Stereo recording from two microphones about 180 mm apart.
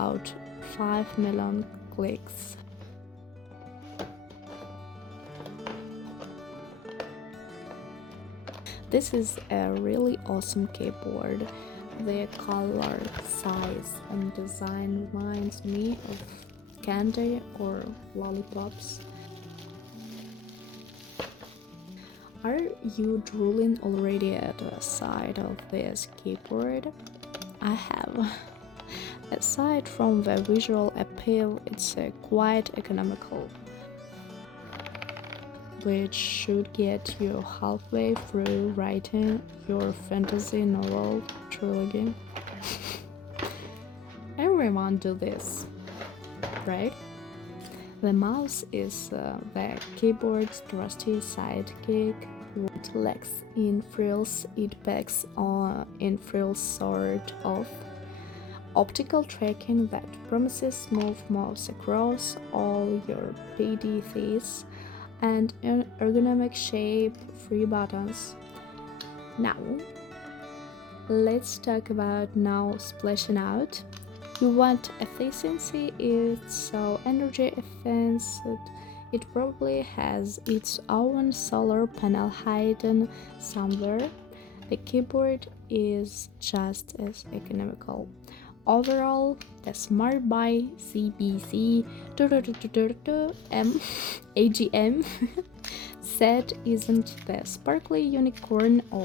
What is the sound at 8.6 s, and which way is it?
Speech, 60° left (ahead or behind).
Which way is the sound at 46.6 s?
55° left (ahead or behind).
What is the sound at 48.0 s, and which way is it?
Speech, 55° left (ahead or behind).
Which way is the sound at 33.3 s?
50° left (ahead or behind).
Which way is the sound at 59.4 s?
55° left (ahead or behind).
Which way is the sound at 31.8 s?
65° left (ahead or behind).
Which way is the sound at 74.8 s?
60° left (ahead or behind).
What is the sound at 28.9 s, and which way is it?
Speech, 60° left (ahead or behind).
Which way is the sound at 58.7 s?
55° left (ahead or behind).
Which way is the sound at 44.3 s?
55° left (ahead or behind).